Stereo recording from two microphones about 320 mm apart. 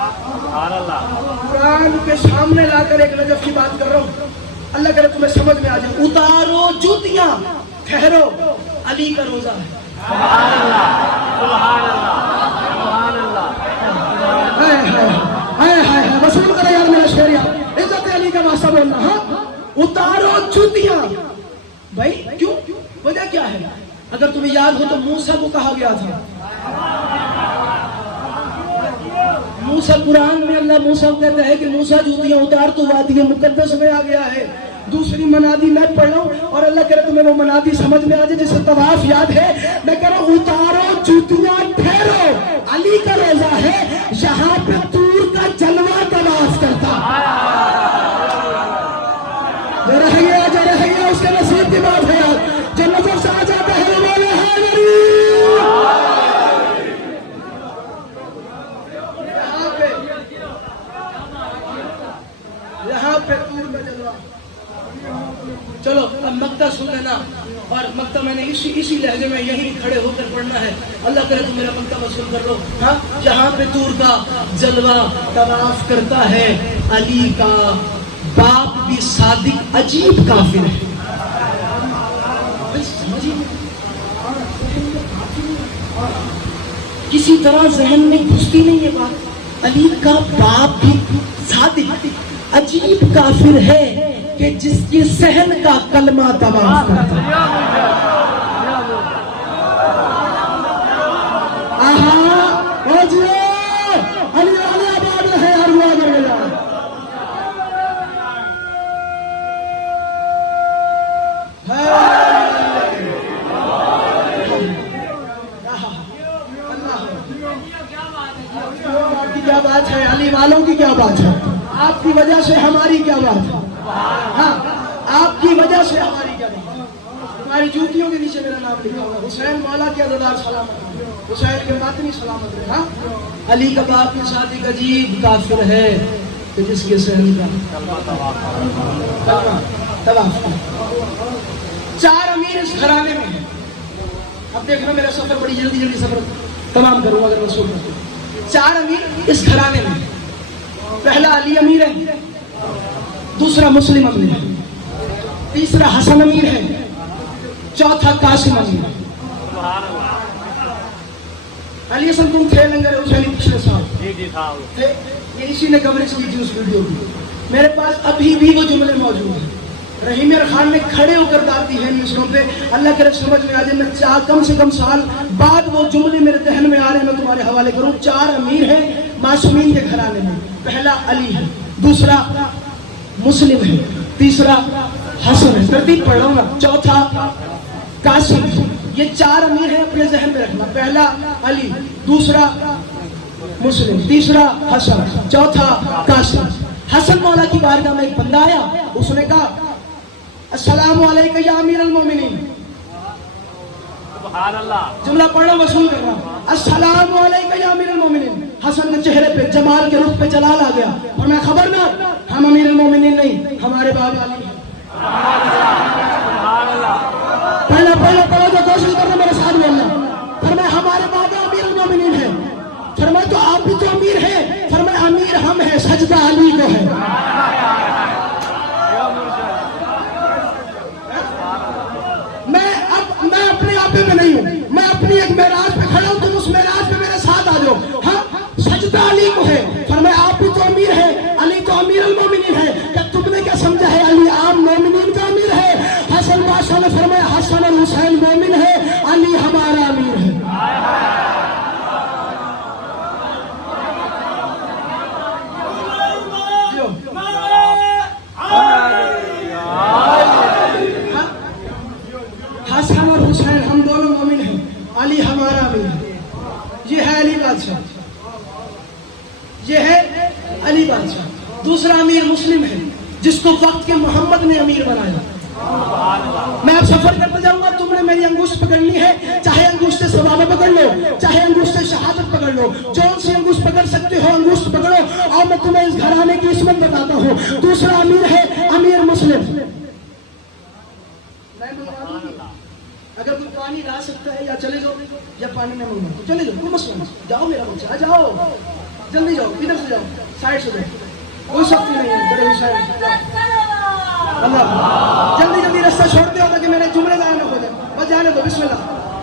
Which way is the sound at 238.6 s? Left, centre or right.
Right.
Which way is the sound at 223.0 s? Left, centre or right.
Right.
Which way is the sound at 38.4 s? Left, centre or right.
Right.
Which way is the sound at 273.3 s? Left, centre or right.
Right.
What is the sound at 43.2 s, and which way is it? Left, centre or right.
Music, right.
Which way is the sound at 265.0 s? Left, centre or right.
Right.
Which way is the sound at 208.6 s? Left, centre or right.
Right.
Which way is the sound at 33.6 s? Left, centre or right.
Right.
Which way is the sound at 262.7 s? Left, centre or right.
Right.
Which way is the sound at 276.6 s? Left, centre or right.
Right.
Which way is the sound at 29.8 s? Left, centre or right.
Right.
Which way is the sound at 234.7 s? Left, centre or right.
Right.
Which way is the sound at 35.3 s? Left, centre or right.
Right.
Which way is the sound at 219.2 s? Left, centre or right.
Right.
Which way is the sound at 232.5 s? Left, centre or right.
Right.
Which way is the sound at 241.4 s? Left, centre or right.
Right.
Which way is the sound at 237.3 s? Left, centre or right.
Right.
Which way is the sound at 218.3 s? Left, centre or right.
Right.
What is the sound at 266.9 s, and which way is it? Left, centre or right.
A man's voice, right.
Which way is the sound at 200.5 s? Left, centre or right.
Right.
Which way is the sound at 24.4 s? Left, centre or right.
Right.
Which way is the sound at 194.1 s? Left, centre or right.
Right.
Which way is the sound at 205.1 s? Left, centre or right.
Right.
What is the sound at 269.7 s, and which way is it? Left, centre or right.
A man's voice, right.